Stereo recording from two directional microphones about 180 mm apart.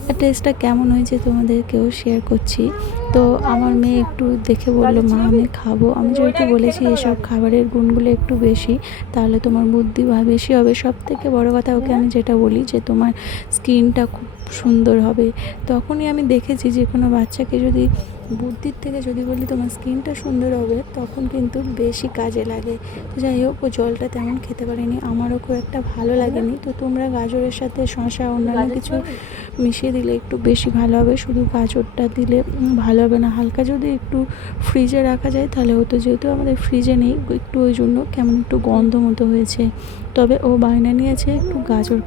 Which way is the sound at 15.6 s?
45° left (ahead or behind).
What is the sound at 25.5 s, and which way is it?
Speech, 45° left (ahead or behind).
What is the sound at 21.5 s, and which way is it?
Speech, 50° left (ahead or behind).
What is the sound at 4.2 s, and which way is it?
A woman's voice, 45° left (ahead or behind).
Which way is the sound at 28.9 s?
35° left (ahead or behind).